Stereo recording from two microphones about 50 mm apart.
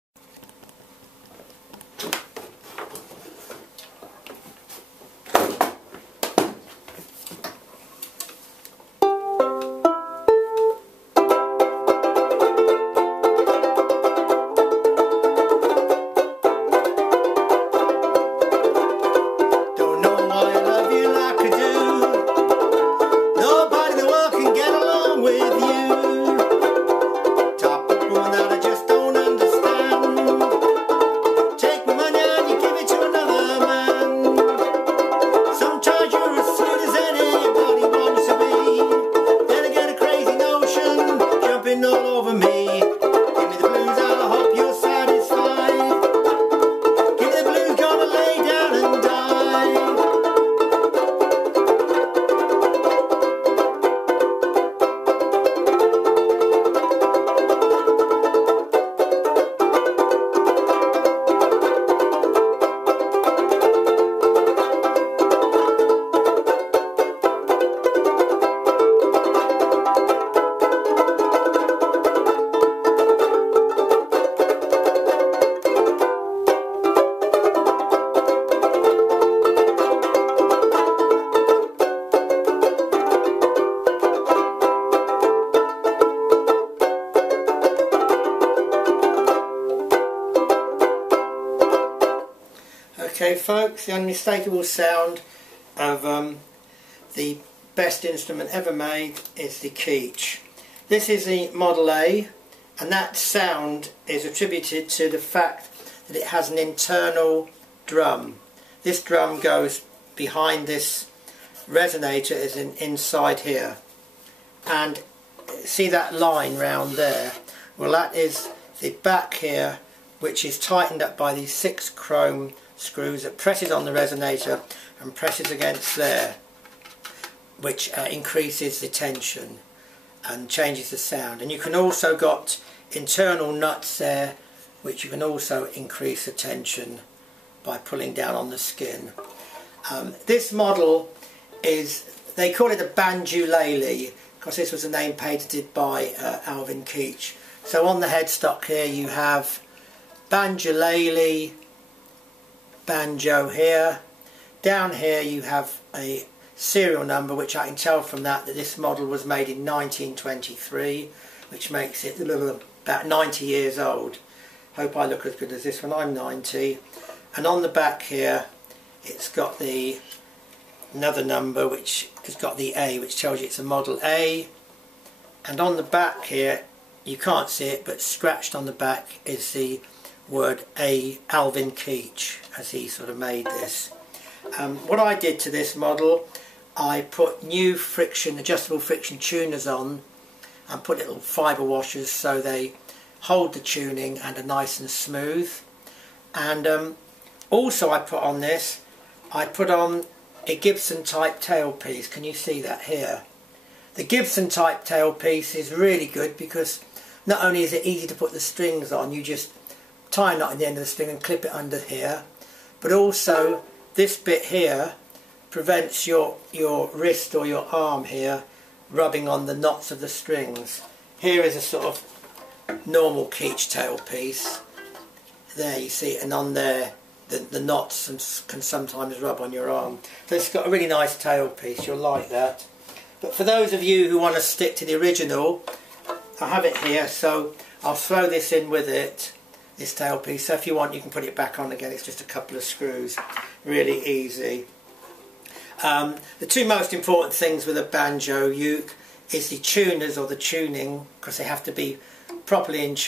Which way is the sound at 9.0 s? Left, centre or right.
Centre.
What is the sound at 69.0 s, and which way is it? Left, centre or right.
Music, centre.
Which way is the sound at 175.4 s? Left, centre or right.
Centre.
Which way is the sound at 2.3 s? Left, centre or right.
Centre.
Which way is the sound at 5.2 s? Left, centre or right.
Centre.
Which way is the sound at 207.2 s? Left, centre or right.
Centre.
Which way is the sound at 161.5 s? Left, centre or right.
Centre.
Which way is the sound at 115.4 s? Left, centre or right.
Centre.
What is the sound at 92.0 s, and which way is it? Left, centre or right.
Music, centre.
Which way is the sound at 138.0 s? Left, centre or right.
Centre.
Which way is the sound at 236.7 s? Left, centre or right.
Centre.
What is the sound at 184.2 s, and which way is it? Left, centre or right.
Speech, centre.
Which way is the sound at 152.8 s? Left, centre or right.
Centre.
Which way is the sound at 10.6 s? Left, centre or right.
Centre.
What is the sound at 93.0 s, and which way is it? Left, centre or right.
Speech, centre.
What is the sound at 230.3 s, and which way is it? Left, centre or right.
Speech, centre.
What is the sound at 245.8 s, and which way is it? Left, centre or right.
Speech, centre.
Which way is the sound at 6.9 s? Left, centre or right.
Centre.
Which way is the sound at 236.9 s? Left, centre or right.
Centre.